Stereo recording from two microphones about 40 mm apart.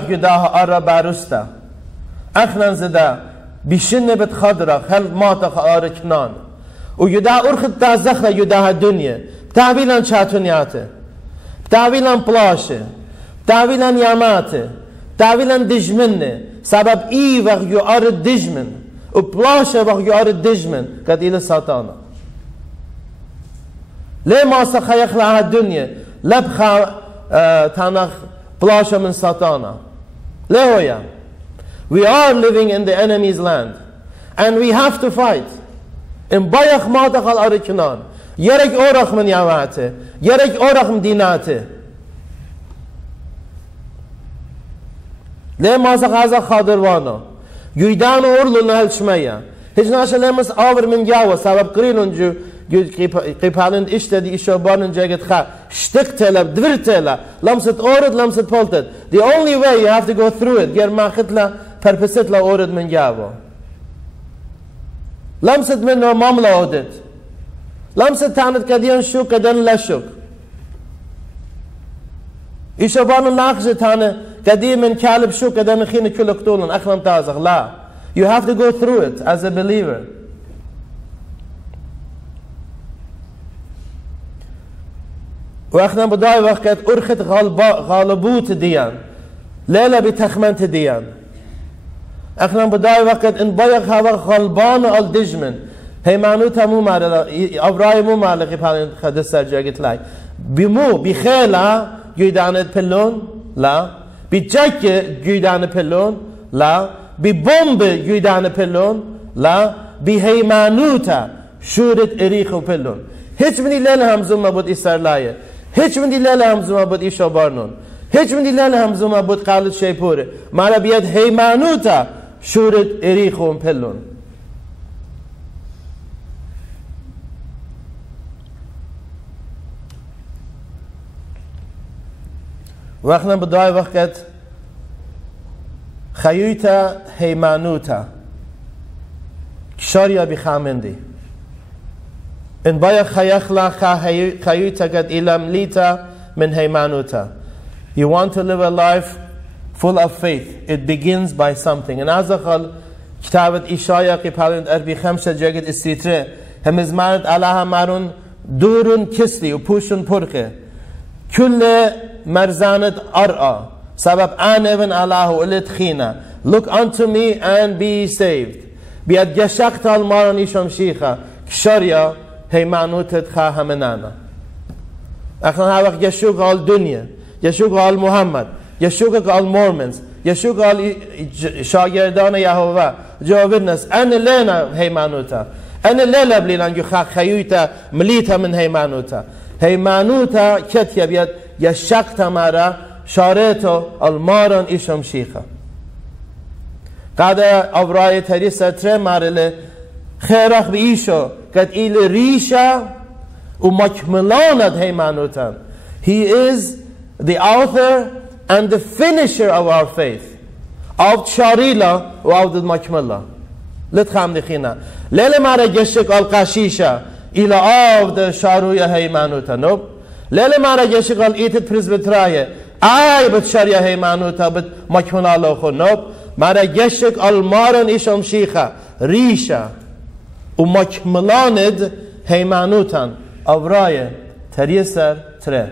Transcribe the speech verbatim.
يداها أرى بعرسته أخنا زده بيشن بتخضرة خل ما تخار كنان ويدا أرخد تازخنا يداها الدنيا تعبيلا شاتونياته تعبيلا بلاشه تعبيلا ياماته تعبيلا دجمنه سبب إي وغ يؤر الدجمن وبلاشه وغ يؤر الدجمن قد إلى ساتانا ليه ما سخا يخلعها الدنيا لبخا آه تانخ بلاشه من ساتانا ليه هويا we are living in the enemy's land and we have to fight in بايخ ما دخل أركنان يرك أورخ من ياماته يرك أورخ من ديناته ليه ما سخا هذا خادروانا يريدان أورلو نهل شمية هجناش لمس آور من جاوة سبب قرينون جو قيبالند اشتدي اشوبانن جاگت خا شتكتلا دورتلا لمست أورد لمست بولتد the only way you have to go through it گر ماختلا پرپستلا أورد من جاوة لمست منه ماملا أودت لمست تانت كديان شو كدن لشوك اشوبانن ناخذ تانه كدي من كالب شو كدن خين كل قتولن أخلم تازغ لا you have to go through it as a believer واخنا بداي وقت أرخت غالبوت ديان ليلة بتخمنت ديان اخنا بداي وقت ان بايق هوا غالبان الدجمن هي معنوتا مو مارلا ابراي مو مارلا قبالين خدسة جاگت لاي بمو بخيلا جيدان بلون لا بجاك جيدان بلون لا ببومب جيدان بلون لا بهي معنوتا شورت اريخو بلون هيچ مني ليلة هم زوما بود إسر لايه هیچ من دیلال هم زمان بود ایشا بارنون هیچ من دیلال هم زمان بود قالت شیپوره مالا بیاد هیمانوتا شورت اریخون پلون وقتنا بدای وقت خیویتا هیمانوتا کشاریا بخامندی إن بايا خيخلا خيوتا قد إلام ليتا من هيمانوتا. You want to live a life full of faith. It begins by something. And as a khal, كتابة إشايا قبالين أربي خمسة جاقت استيتره هم ازمارت علاها مارون دورون كسلي وپوشون پرخه كل مرزانت أرأى سبب آن ابن الله ولد خينا Look unto me and be saved. بياد جشقت المارون إشام شيخا كشاريا هيمانوتت خا همنانا اخنا ها وقت يشوق قال دنيا يشوق قال محمد يشوق قال مورمنز يشوق قال شاگردان يهوه جاوبنس أنا لنا هيمانوتا أنا لا بلين أن يخا خيوتا مليتا من هيمانوتا هيمانوتا كت يبيد يشقت مرا شارتو المارن إشم شيخا قد أبراي تريسا تري مارله خيرخ بإيشو قد إل ريشا ومكملانت هيمانوتا He is the author and the finisher of our faith of Sharila وعود المكملة لتخام دخينا ليلة مارا جشك القشيشة إلى عود شاروية هيمانوتا نوب ليلة مارا جشك الإيتت برزبتراية آي بتشارية هيمانوتا بت مكملة لوخو نوب مارا جشك المارن إشام شيخة ريشة ومكملاند هيمانوتا أبراية تريسر تره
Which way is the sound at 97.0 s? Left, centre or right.
Right.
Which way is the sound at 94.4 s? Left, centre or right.
Right.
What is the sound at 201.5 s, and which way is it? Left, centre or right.
A man's voice, right.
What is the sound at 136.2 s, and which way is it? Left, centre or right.
A man's voice, right.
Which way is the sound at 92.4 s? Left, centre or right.
Right.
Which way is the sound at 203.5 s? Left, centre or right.
Right.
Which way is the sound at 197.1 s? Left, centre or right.
Right.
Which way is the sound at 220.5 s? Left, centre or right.
Right.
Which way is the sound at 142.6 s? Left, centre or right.
Right.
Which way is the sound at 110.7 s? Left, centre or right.
Right.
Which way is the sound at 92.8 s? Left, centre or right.
Right.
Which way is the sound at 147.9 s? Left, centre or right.
Right.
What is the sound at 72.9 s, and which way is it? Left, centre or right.
A man's voice, right.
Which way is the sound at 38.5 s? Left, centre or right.
Right.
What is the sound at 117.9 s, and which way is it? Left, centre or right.
A man's voice, right.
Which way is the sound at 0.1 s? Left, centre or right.
Right.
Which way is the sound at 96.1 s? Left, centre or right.
Right.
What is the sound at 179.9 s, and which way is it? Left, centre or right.
A man's voice, right.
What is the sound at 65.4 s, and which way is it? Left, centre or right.
A man's voice, right.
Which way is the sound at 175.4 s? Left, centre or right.
Right.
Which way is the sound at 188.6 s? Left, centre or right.
Right.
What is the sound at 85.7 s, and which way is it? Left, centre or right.
A man's voice, right.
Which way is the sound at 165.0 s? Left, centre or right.
Right.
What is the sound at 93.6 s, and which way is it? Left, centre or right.
A man's voice, right.